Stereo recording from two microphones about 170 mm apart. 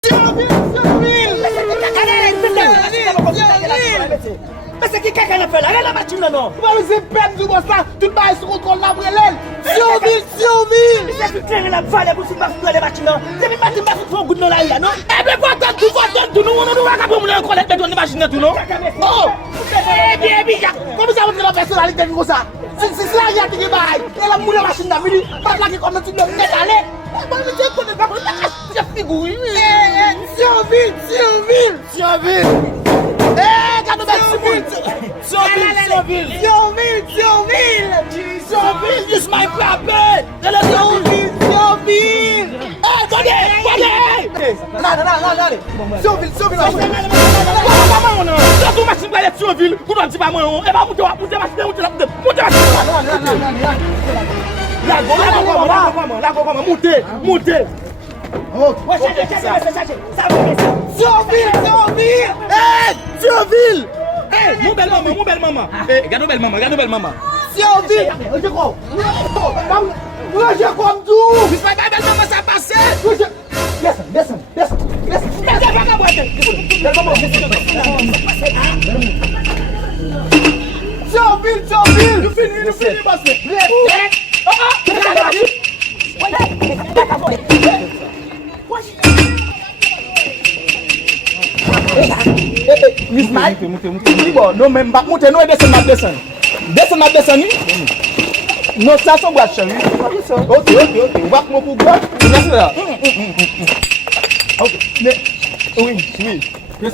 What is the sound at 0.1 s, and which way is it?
Music, 50° left (ahead or behind).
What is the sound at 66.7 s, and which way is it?
Speech, 40° left (ahead or behind).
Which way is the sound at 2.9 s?
85° left.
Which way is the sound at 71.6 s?
80° left.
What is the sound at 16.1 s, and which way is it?
Speech, 35° right (ahead or behind).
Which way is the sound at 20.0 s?
55° left (ahead or behind).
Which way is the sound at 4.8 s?
30° left (ahead or behind).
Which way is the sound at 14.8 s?
Centre (ahead or behind).